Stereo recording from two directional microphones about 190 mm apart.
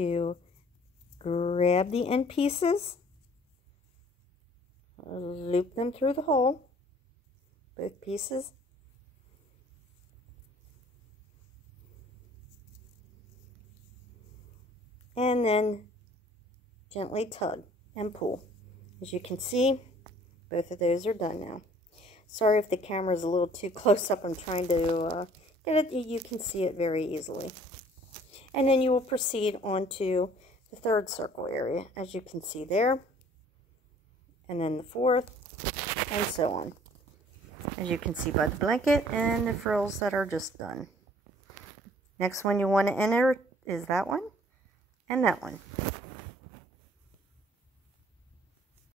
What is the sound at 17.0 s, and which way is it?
Speech, 30° left (ahead or behind).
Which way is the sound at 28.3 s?
30° left (ahead or behind).